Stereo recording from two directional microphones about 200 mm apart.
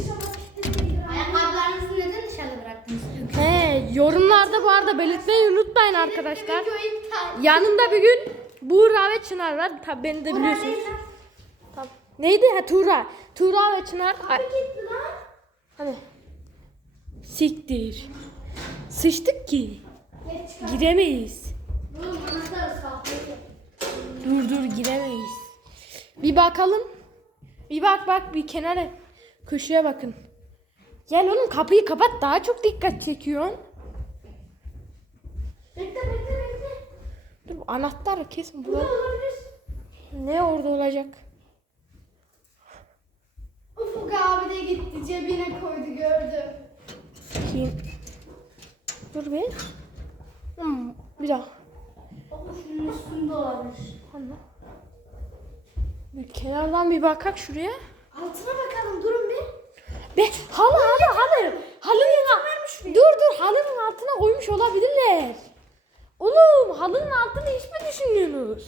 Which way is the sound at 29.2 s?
20° right (ahead or behind).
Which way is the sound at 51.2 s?
20° right (ahead or behind).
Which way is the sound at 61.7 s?
25° right (ahead or behind).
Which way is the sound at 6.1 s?
5° right (ahead or behind).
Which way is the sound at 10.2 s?
20° right (ahead or behind).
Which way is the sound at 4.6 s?
20° right (ahead or behind).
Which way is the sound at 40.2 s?
15° right (ahead or behind).